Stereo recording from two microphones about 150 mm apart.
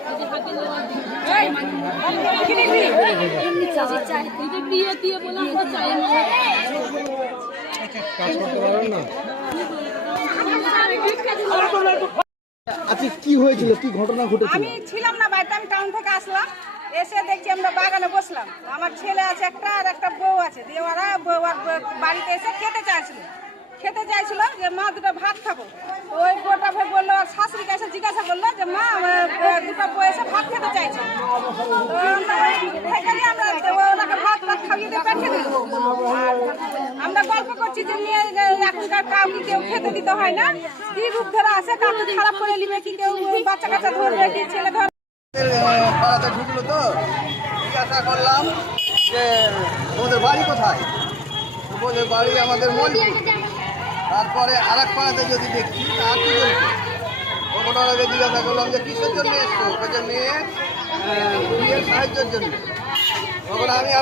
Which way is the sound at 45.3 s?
15° right (ahead or behind).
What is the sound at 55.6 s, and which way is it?
Speech, 15° right (ahead or behind).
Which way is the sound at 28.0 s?
15° right (ahead or behind).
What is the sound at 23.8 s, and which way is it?
Speech, 10° right (ahead or behind).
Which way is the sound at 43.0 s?
25° right (ahead or behind).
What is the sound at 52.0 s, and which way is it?
Speech, 10° right (ahead or behind).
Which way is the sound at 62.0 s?
5° right (ahead or behind).